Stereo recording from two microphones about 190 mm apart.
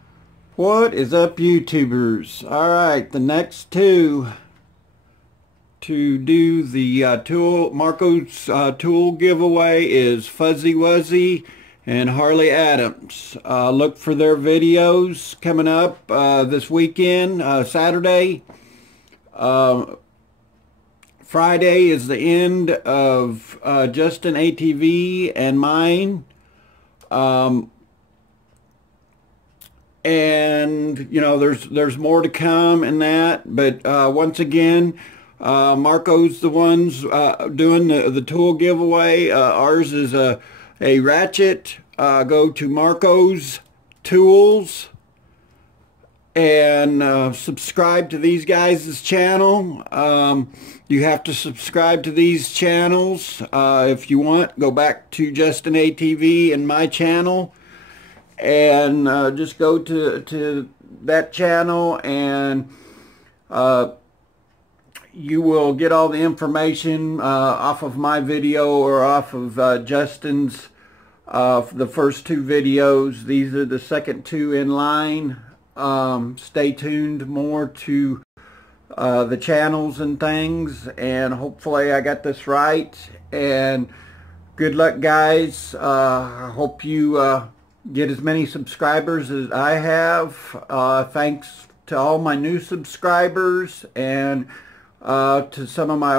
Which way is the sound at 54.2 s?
50° left (ahead or behind).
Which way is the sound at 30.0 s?
45° left (ahead or behind).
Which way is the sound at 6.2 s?
45° left (ahead or behind).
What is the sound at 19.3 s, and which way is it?
Speech, 30° left (ahead or behind).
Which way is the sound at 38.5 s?
35° left (ahead or behind).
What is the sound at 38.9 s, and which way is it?
Speech, 50° left (ahead or behind).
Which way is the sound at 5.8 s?
35° left (ahead or behind).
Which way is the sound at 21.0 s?
50° left (ahead or behind).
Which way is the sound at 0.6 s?
15° left (ahead or behind).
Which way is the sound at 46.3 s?
50° left (ahead or behind).